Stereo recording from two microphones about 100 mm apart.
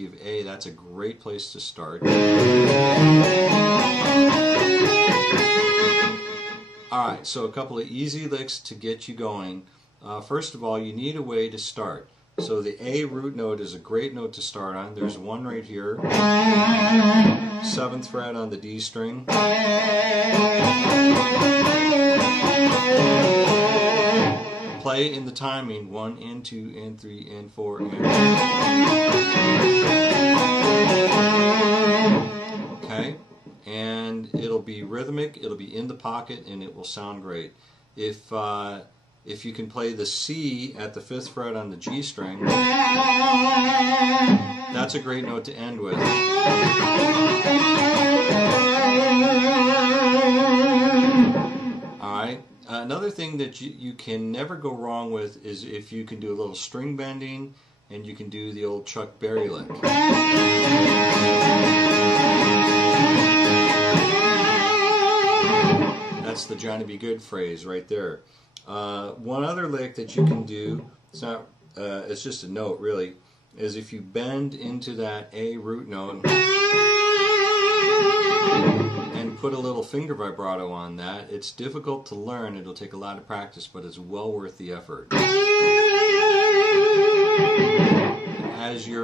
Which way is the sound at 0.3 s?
5° right (ahead or behind).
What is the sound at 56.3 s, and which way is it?
A man's voice, 5° right (ahead or behind).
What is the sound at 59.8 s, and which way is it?
Music, 20° left (ahead or behind).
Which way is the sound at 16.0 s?
25° left (ahead or behind).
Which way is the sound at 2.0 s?
20° left (ahead or behind).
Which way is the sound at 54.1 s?
5° right (ahead or behind).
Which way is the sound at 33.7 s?
Centre (ahead or behind).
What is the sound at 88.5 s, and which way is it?
Speech, 5° right (ahead or behind).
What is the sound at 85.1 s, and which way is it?
Music, 20° left (ahead or behind).